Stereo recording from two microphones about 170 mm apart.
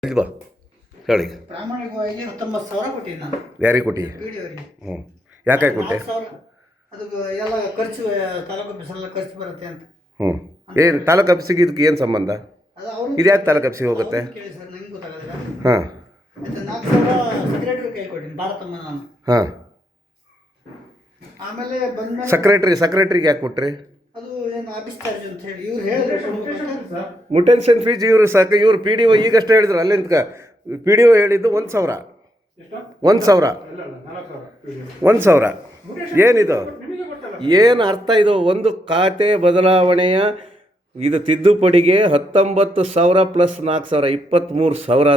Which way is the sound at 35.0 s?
15° right (ahead or behind).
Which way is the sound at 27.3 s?
40° right (ahead or behind).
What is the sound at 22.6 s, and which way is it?
Speech, 20° right (ahead or behind).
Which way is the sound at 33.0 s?
20° right (ahead or behind).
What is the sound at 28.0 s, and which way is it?
A man's voice, 20° right (ahead or behind).